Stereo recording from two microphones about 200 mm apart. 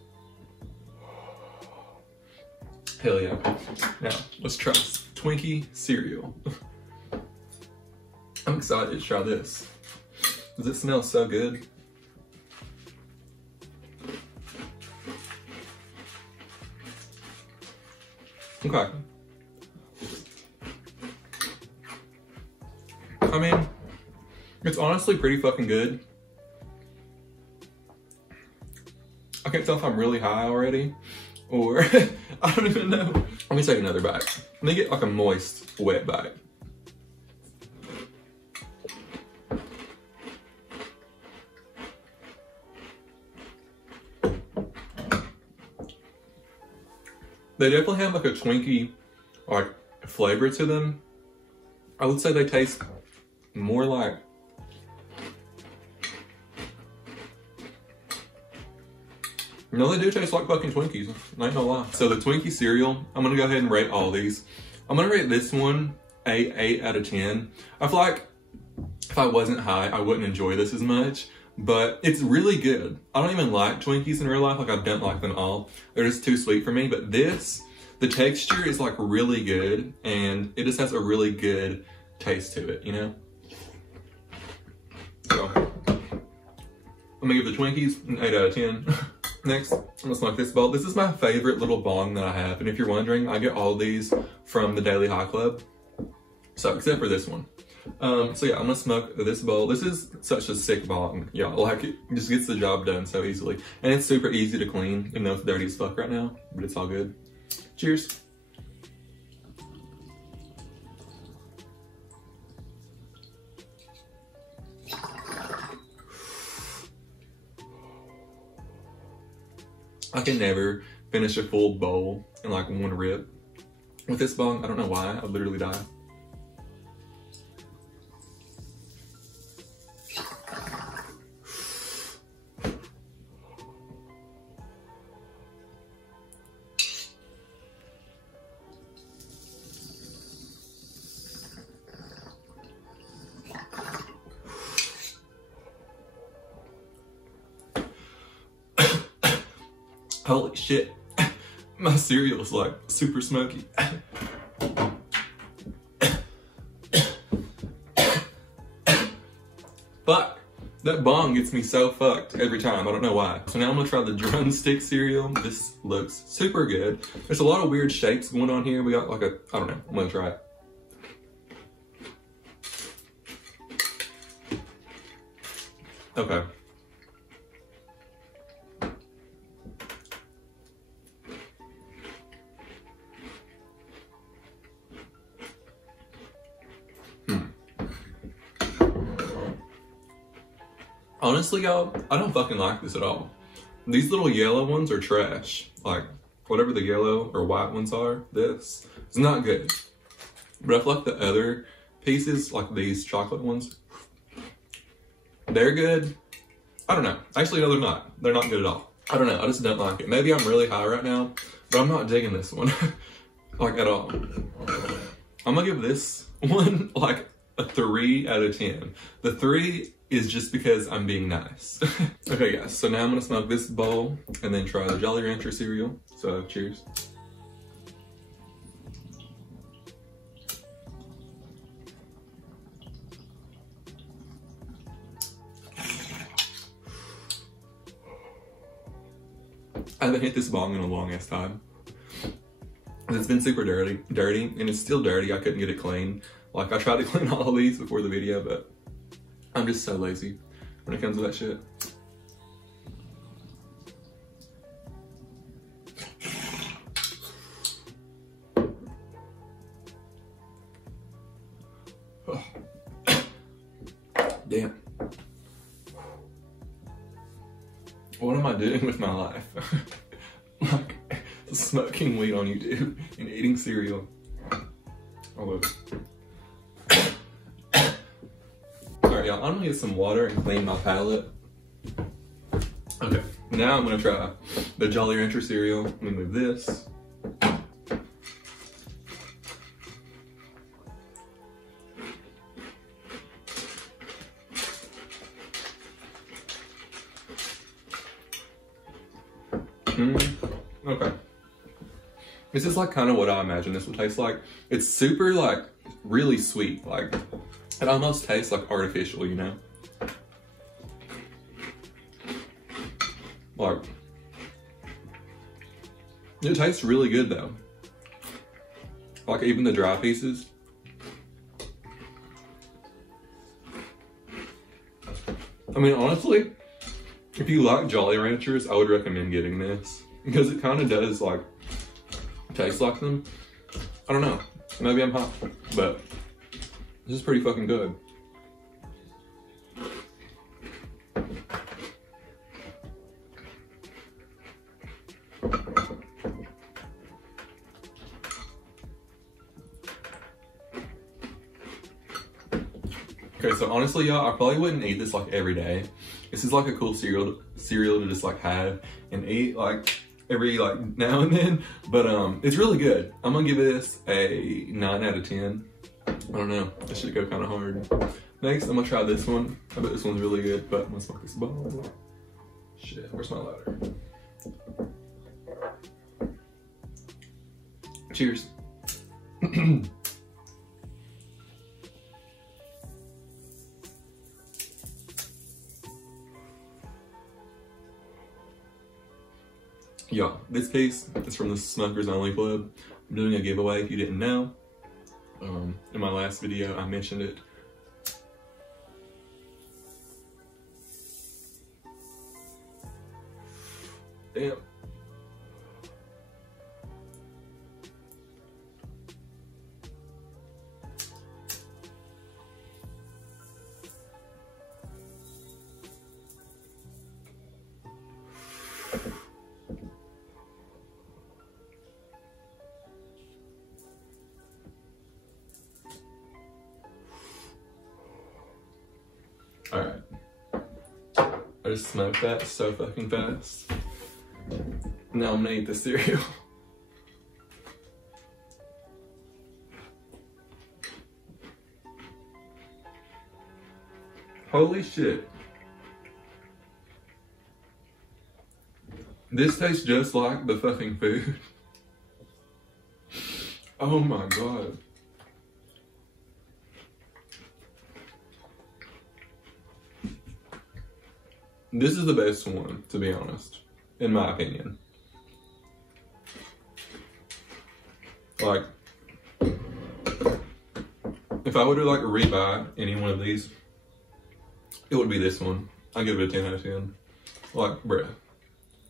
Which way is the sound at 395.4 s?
5° right (ahead or behind).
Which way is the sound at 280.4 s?
15° right (ahead or behind).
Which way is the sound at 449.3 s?
5° right (ahead or behind).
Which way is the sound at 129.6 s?
5° right (ahead or behind).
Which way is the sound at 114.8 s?
Centre (ahead or behind).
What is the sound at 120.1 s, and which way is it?
Speech, centre (ahead or behind).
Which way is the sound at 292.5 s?
10° right (ahead or behind).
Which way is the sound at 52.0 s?
Centre (ahead or behind).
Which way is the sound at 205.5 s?
Centre (ahead or behind).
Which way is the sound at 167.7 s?
Centre (ahead or behind).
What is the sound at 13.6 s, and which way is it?
Music, 5° right (ahead or behind).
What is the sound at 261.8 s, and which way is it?
Music, 5° right (ahead or behind).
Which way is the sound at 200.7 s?
Centre (ahead or behind).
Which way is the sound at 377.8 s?
Centre (ahead or behind).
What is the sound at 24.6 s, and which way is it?
Speech, centre (ahead or behind).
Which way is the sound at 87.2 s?
5° right (ahead or behind).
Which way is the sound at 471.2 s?
Centre (ahead or behind).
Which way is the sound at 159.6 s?
Centre (ahead or behind).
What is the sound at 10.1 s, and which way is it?
Dishes, 5° right (ahead or behind).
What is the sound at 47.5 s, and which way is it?
Speech, 5° right (ahead or behind).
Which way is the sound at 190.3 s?
Centre (ahead or behind).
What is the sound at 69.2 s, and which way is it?
Speech, centre (ahead or behind).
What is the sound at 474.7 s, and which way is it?
Speech, 5° right (ahead or behind).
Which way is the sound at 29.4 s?
5° right (ahead or behind).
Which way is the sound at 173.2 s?
5° right (ahead or behind).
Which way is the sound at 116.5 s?
Centre (ahead or behind).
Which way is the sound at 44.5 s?
Centre (ahead or behind).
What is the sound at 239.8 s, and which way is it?
Speech, centre (ahead or behind).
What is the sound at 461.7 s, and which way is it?
Speech, 5° right (ahead or behind).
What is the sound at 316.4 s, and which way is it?
Speech, centre (ahead or behind).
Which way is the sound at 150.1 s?
5° right (ahead or behind).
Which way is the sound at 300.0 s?
5° right (ahead or behind).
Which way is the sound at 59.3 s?
Centre (ahead or behind).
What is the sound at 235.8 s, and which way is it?
Water, 5° right (ahead or behind).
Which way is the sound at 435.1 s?
10° right (ahead or behind).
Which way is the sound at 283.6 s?
5° right (ahead or behind).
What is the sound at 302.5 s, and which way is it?
Speech, 5° right (ahead or behind).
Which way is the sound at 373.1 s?
Centre (ahead or behind).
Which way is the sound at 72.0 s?
Centre (ahead or behind).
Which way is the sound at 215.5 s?
Centre (ahead or behind).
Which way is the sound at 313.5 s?
5° right (ahead or behind).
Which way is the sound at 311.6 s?
5° right (ahead or behind).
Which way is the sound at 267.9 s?
5° right (ahead or behind).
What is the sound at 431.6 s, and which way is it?
Speech, centre (ahead or behind).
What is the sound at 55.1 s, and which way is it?
Music, centre (ahead or behind).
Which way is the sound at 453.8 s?
5° right (ahead or behind).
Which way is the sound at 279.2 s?
5° right (ahead or behind).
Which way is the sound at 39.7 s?
5° right (ahead or behind).